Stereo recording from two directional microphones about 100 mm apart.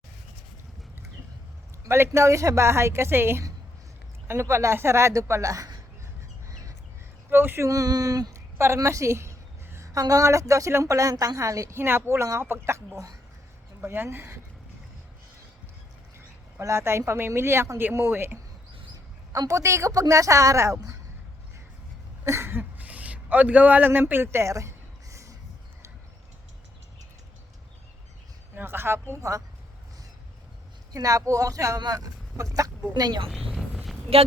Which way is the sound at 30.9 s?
35° right (ahead or behind).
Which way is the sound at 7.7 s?
35° right (ahead or behind).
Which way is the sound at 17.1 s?
25° right (ahead or behind).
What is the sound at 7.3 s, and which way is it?
Speech, 20° right (ahead or behind).